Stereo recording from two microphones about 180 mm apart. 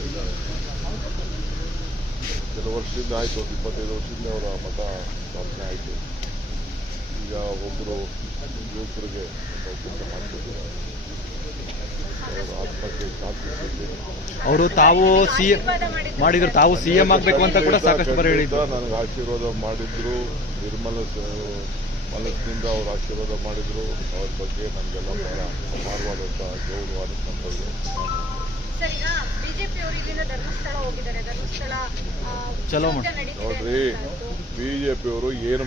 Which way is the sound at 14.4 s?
50° left (ahead or behind).